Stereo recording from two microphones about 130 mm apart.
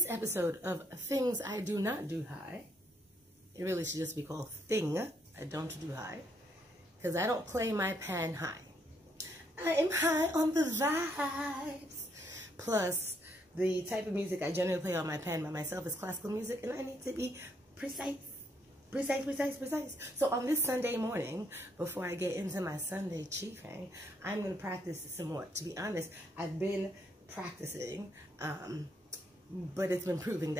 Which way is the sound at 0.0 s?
15° right (ahead or behind).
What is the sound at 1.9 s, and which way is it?
Speech, 15° right (ahead or behind).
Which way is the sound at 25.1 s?
25° right (ahead or behind).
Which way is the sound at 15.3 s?
20° right (ahead or behind).